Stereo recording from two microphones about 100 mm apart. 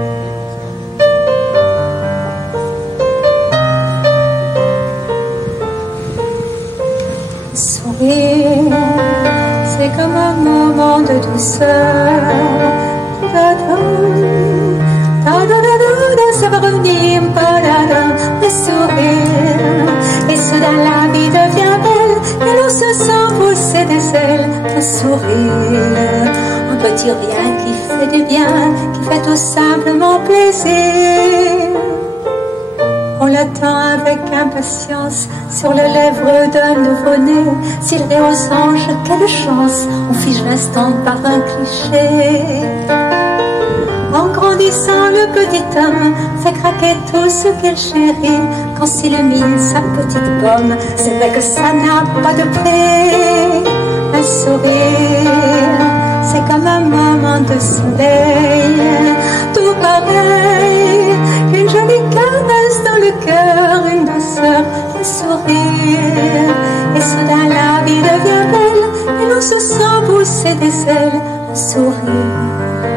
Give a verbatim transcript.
Sourire, c'est comme un moment de douceur. Ça va revenir, le sourire. Et soudain la vie devient belle, et l'on se sent pousser des ailes. Le sourire, un petit rien qui fait du bien, qui fait tout simplement plaisir. On l'attend avec impatience sur les lèvres d'un nouveau-né. S'il est aux anges, quelle chance, on fige l'instant par un cliché. En grandissant, le petit homme fait craquer tout ce qu'il chérit. Quand s'illumine sa petite pomme, c'est vrai que ça n'a pas de prix. Un sourire, c'est comme un moment de soleil, tout pareil qu'une jolie caresse dans le cœur, une douceur, un sourire. Et soudain la vie devient belle, et l'on se sent pousser des ailes. Un sourire.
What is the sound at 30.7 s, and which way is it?
Music, 30° right (ahead or behind).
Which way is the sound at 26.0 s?
30° right (ahead or behind).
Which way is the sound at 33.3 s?
30° right (ahead or behind).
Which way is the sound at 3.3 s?
30° right (ahead or behind).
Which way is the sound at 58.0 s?
30° right (ahead or behind).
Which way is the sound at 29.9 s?
35° right (ahead or behind).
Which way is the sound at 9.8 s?
30° right (ahead or behind).